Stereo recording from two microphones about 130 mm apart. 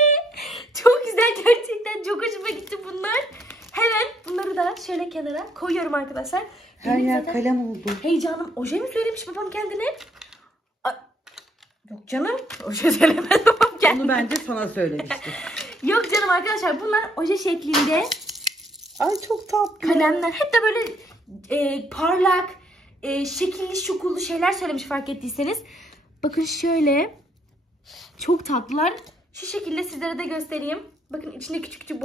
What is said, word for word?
Çok güzel gerçekten. Çok hoşuma gitti bunlar. Hemen bunları da şöyle kenara koyuyorum arkadaşlar. Her Benim yer kalem oldu. Heyecanım. Oje mi söylemiş babam kendine? A Yok canım. Oje söylemez babam kendine. Bunu bence sana söylemişti. Yok canım arkadaşlar. Bunlar oje şeklinde. Ay çok tatlı. Kalemler. Hep de böyle e, parlak, e, şekilli şukullu şeyler söylemiş fark ettiyseniz. Bakın şöyle. Çok tatlılar. Şu şekilde sizlere de göstereyim. Bakın içinde küçük küçük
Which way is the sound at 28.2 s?
65° left (ahead or behind).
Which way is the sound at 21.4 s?
5° left (ahead or behind).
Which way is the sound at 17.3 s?
Centre (ahead or behind).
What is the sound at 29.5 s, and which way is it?
Speech, 5° left (ahead or behind).